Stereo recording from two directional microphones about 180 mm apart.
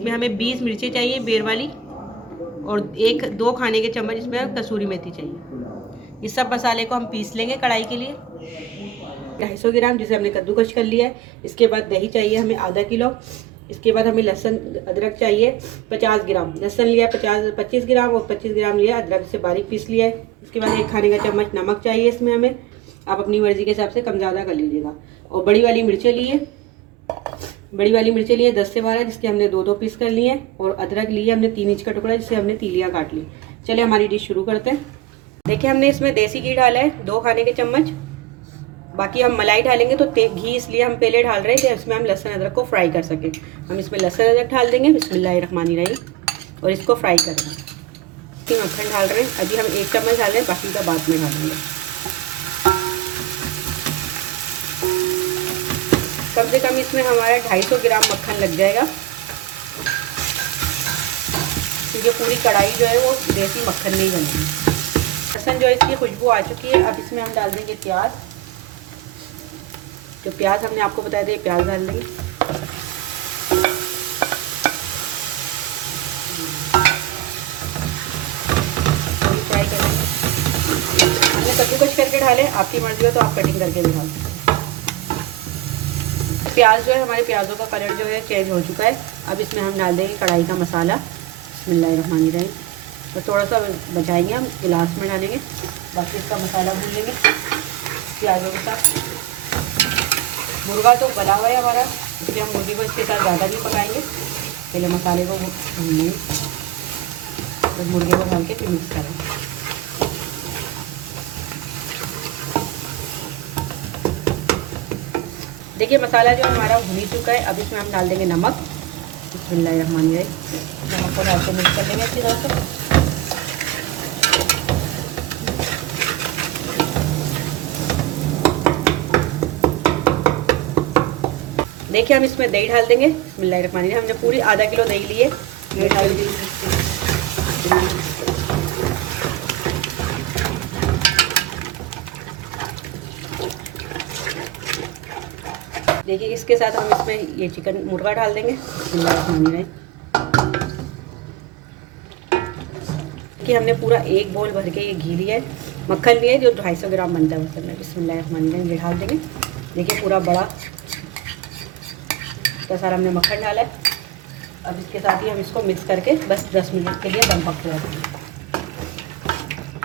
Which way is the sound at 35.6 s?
45° right (ahead or behind).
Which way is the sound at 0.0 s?
Centre (ahead or behind).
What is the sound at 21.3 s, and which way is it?
Speech, 40° left (ahead or behind).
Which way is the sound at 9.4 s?
35° left (ahead or behind).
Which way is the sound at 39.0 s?
50° right (ahead or behind).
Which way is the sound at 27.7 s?
35° left (ahead or behind).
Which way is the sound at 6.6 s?
5° left (ahead or behind).